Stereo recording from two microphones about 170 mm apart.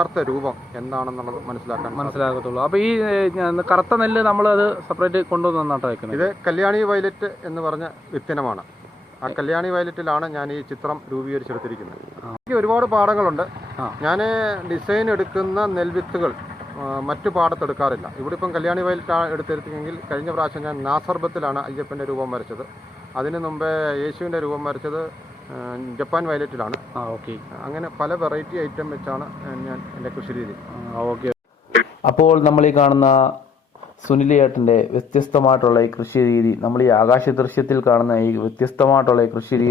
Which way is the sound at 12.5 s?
10° right (ahead or behind).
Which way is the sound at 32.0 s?
45° left (ahead or behind).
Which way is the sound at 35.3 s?
30° left (ahead or behind).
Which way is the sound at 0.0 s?
Centre (ahead or behind).